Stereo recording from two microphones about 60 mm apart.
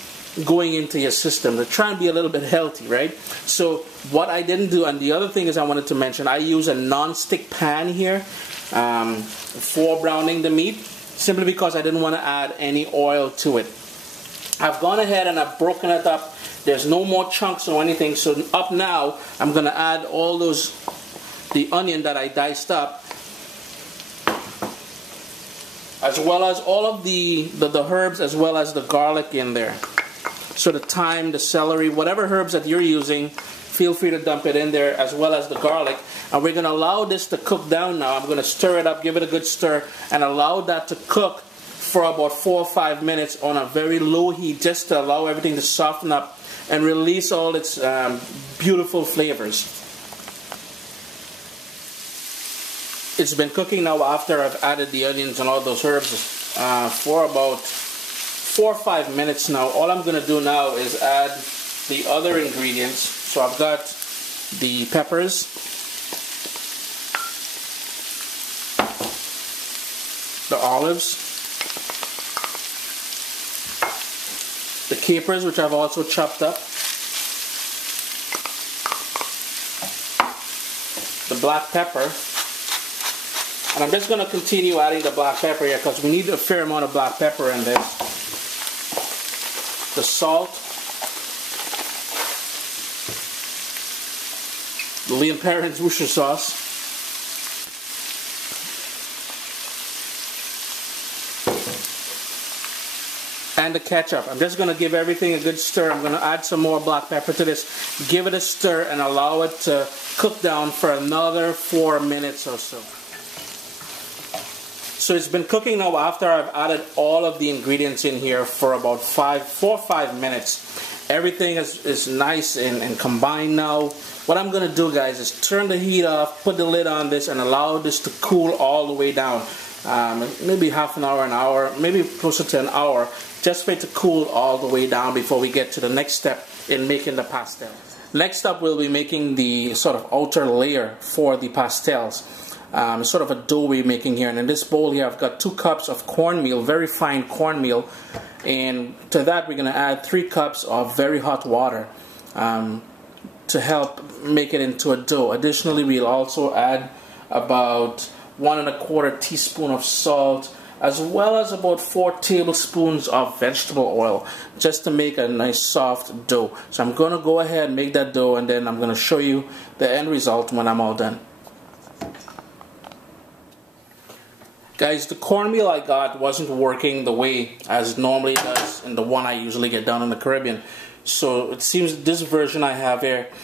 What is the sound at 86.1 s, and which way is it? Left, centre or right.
Speech, right.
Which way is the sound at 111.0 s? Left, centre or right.
Right.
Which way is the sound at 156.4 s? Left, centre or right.
Right.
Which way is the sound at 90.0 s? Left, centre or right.
Right.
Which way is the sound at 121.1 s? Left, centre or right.
Right.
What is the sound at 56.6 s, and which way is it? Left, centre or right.
Speech, centre.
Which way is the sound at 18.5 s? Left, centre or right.
Right.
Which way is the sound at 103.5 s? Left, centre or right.
Right.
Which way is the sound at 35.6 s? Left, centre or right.
Right.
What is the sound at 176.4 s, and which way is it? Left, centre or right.
Speech, right.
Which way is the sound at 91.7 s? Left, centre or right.
Centre.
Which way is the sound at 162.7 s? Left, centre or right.
Right.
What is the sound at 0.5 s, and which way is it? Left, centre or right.
Speech, right.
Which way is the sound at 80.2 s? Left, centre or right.
Centre.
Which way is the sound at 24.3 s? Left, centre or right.
Right.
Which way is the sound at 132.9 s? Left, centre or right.
Right.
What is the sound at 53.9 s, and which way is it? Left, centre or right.
Speech, right.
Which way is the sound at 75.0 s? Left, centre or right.
Right.